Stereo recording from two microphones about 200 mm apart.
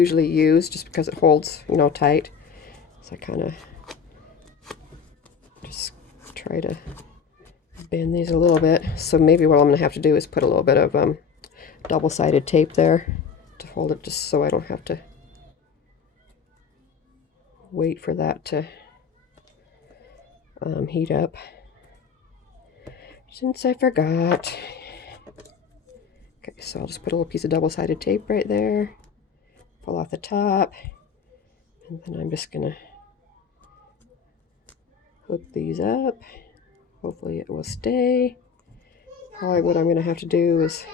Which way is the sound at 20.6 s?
55° left (ahead or behind).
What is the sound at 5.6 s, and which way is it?
Writing, 50° left (ahead or behind).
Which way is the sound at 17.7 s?
50° left (ahead or behind).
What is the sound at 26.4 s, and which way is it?
Speech, 55° left (ahead or behind).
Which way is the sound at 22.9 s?
55° left (ahead or behind).